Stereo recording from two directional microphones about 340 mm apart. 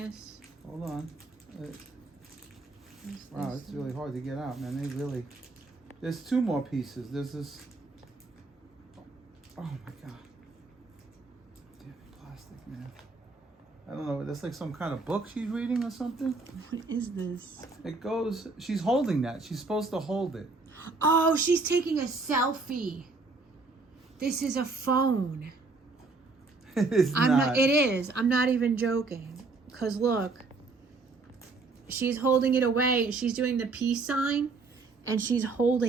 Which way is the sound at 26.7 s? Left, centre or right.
Centre.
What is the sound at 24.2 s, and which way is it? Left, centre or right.
A woman's voice, right.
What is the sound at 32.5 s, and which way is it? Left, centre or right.
A woman's voice, right.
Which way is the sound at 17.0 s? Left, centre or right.
Centre.